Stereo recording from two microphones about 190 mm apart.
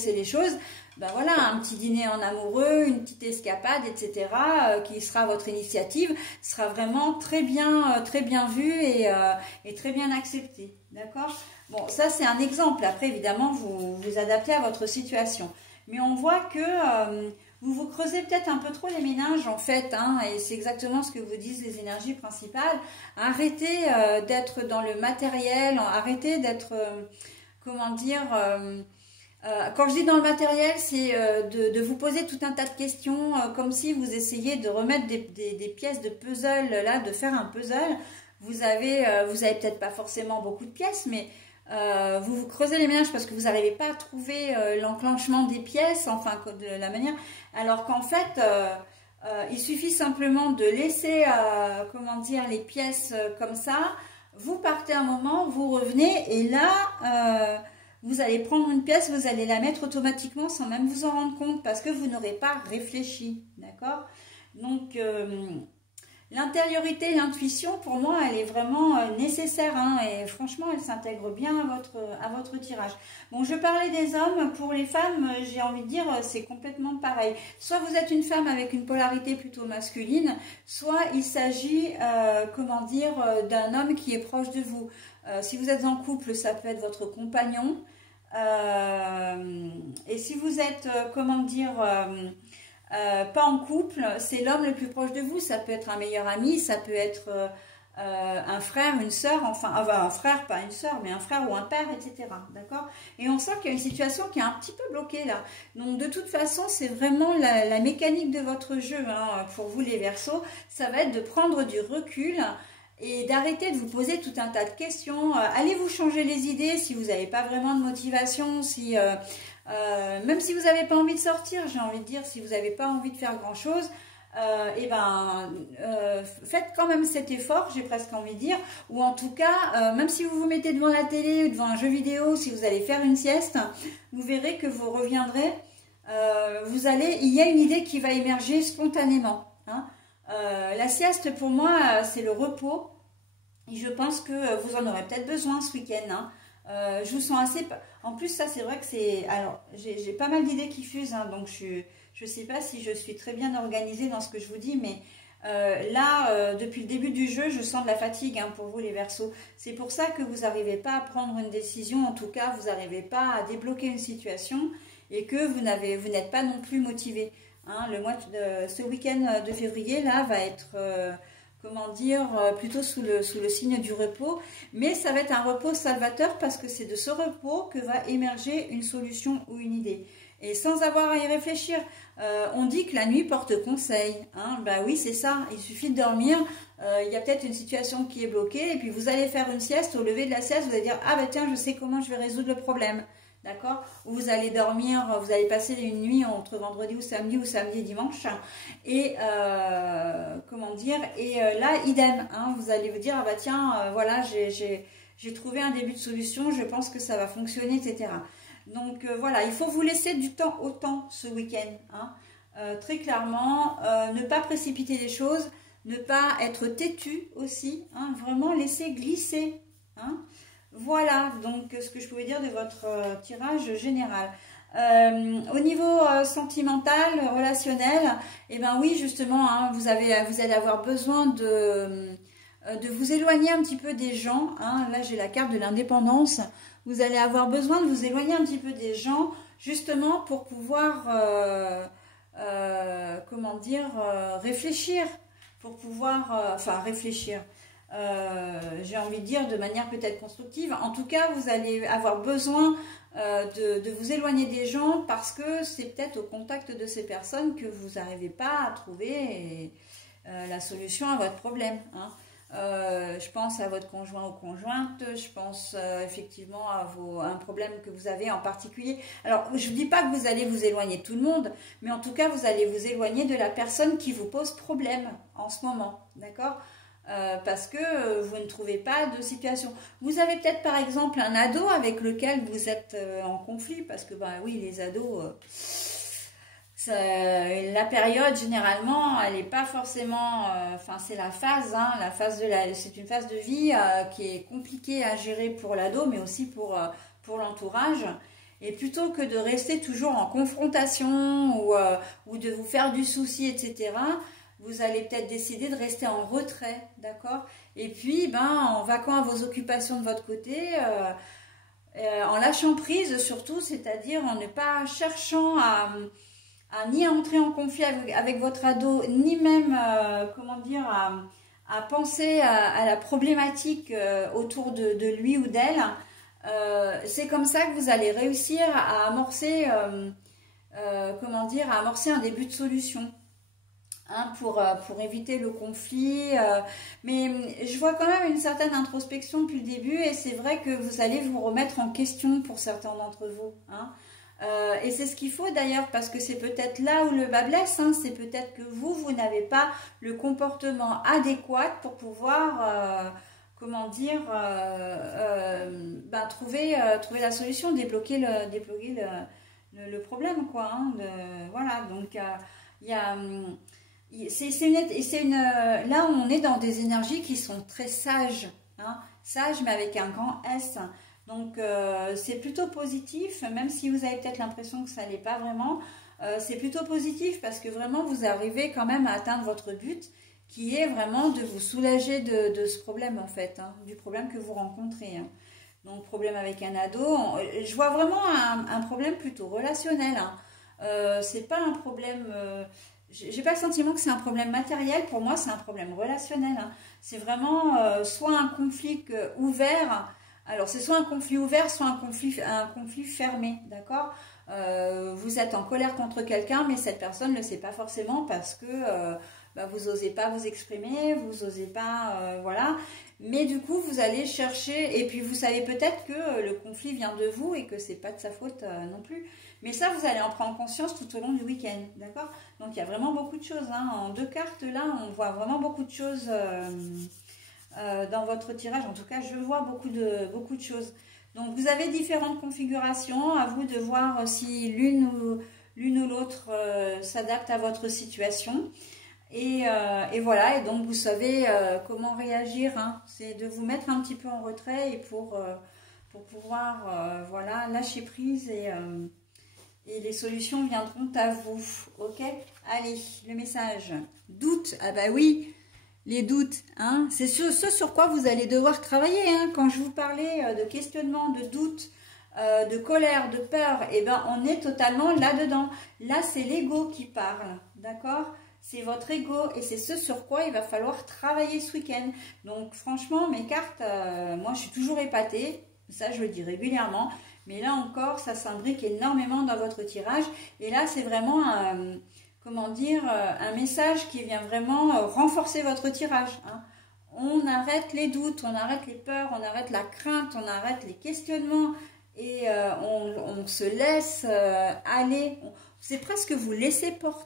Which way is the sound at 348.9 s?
45° left (ahead or behind).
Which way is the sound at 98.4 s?
50° left (ahead or behind).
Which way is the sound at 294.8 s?
50° left (ahead or behind).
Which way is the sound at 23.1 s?
50° left (ahead or behind).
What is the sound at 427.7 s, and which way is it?
A woman's voice, 45° left (ahead or behind).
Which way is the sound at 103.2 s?
50° left (ahead or behind).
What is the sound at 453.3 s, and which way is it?
Speech, 45° left (ahead or behind).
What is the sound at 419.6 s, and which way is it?
Speech, 45° left (ahead or behind).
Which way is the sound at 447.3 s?
50° left (ahead or behind).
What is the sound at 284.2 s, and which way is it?
A woman's voice, 50° left (ahead or behind).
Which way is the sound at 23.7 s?
50° left (ahead or behind).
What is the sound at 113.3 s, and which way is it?
A woman's voice, 50° left (ahead or behind).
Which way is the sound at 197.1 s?
50° left (ahead or behind).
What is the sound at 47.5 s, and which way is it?
A woman's voice, 50° left (ahead or behind).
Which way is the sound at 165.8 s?
50° left (ahead or behind).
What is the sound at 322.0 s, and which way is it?
Speech, 50° left (ahead or behind).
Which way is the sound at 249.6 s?
45° left (ahead or behind).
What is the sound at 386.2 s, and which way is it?
A woman's voice, 45° left (ahead or behind).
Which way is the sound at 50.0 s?
50° left (ahead or behind).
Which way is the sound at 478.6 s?
45° left (ahead or behind).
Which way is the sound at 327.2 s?
50° left (ahead or behind).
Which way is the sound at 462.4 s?
50° left (ahead or behind).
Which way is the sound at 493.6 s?
55° left (ahead or behind).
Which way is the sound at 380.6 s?
50° left (ahead or behind).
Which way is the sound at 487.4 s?
50° left (ahead or behind).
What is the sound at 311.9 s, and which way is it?
Speech, 50° left (ahead or behind).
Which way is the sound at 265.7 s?
50° left (ahead or behind).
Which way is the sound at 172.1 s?
55° left (ahead or behind).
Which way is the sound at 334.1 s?
50° left (ahead or behind).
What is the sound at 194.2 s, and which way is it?
Speech, 50° left (ahead or behind).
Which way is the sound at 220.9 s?
45° left (ahead or behind).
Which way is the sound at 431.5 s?
45° left (ahead or behind).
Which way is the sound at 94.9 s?
50° left (ahead or behind).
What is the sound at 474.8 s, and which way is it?
A woman's voice, 45° left (ahead or behind).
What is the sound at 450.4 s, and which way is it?
Speech, 45° left (ahead or behind).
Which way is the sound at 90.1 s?
45° left (ahead or behind).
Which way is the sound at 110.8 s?
50° left (ahead or behind).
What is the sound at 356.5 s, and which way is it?
A woman's voice, 50° left (ahead or behind).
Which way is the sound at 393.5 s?
50° left (ahead or behind).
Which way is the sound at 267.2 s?
50° left (ahead or behind).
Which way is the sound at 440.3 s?
45° left (ahead or behind).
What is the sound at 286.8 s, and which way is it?
A woman's voice, 50° left (ahead or behind).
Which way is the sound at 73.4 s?
45° left (ahead or behind).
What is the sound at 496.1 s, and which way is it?
A woman's voice, 55° left (ahead or behind).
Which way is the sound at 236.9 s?
55° left (ahead or behind).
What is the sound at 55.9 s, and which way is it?
A woman's voice, 50° left (ahead or behind).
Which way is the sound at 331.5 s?
50° left (ahead or behind).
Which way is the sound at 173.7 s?
50° left (ahead or behind).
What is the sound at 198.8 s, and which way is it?
Speech, 50° left (ahead or behind).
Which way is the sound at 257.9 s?
50° left (ahead or behind).